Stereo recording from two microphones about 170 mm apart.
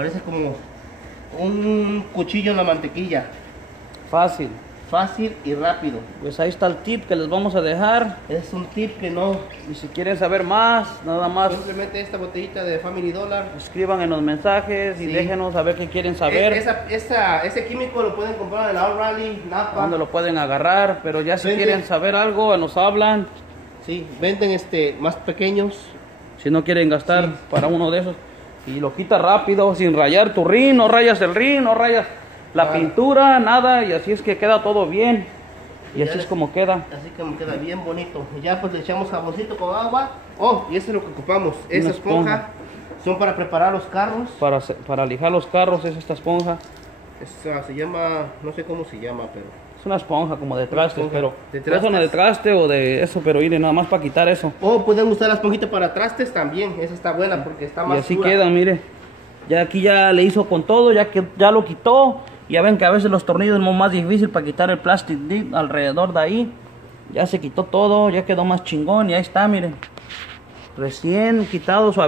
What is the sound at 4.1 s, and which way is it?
A man's voice, 20° right (ahead or behind).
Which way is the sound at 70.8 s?
20° right (ahead or behind).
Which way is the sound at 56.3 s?
30° right (ahead or behind).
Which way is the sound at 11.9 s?
25° right (ahead or behind).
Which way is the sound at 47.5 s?
50° right (ahead or behind).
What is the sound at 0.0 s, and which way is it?
Speech, 70° right (ahead or behind).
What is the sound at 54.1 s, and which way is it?
A man's voice, 55° right (ahead or behind).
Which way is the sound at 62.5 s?
40° right (ahead or behind).